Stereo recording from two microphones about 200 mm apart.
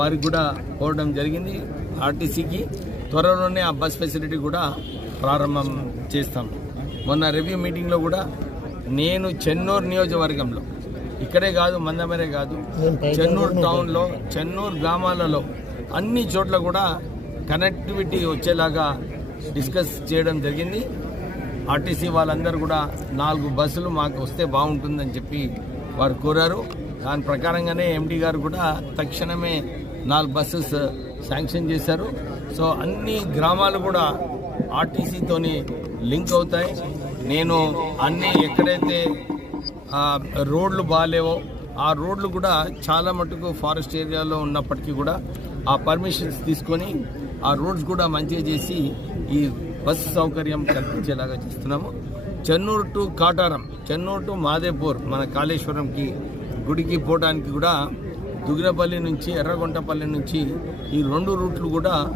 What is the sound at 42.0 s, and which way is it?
Speech, 5° right (ahead or behind).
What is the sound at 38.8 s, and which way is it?
Speech, 30° right (ahead or behind).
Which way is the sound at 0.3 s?
Centre (ahead or behind).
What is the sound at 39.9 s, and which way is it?
Speech, 5° right (ahead or behind).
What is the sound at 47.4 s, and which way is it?
Speech, 10° right (ahead or behind).